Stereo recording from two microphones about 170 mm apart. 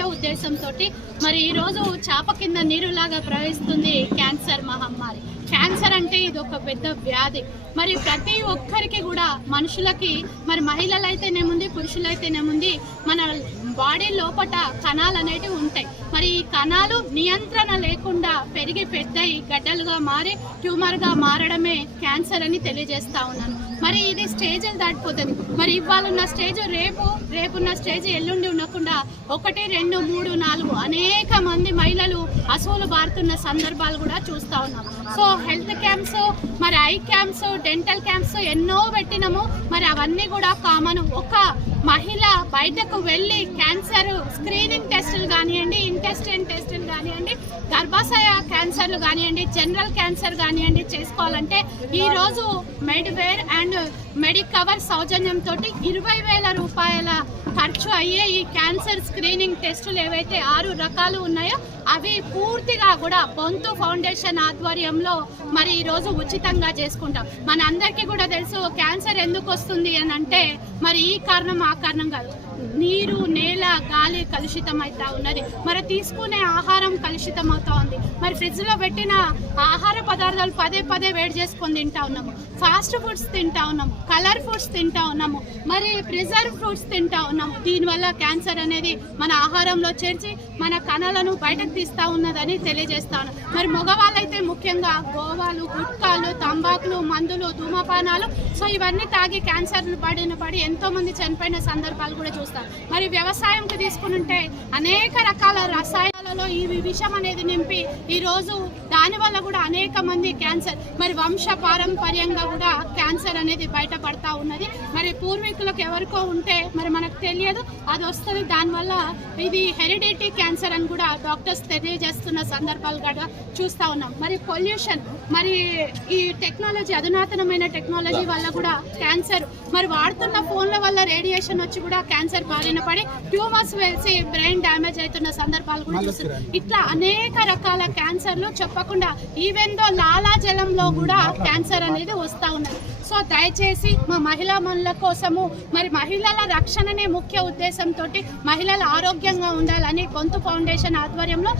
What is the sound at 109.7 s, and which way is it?
A woman's voice, 10° left (ahead or behind).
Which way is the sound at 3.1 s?
40° left (ahead or behind).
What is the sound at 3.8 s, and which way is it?
A woman's voice, 5° left (ahead or behind).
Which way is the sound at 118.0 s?
10° left (ahead or behind).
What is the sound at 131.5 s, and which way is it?
A woman's voice, 15° left (ahead or behind).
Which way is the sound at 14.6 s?
35° left (ahead or behind).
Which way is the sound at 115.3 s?
10° left (ahead or behind).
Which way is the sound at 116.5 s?
10° left (ahead or behind).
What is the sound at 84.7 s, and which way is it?
A woman's voice, 10° left (ahead or behind).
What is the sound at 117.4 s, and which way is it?
A woman's voice, 40° left (ahead or behind).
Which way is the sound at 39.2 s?
10° left (ahead or behind).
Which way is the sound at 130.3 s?
10° left (ahead or behind).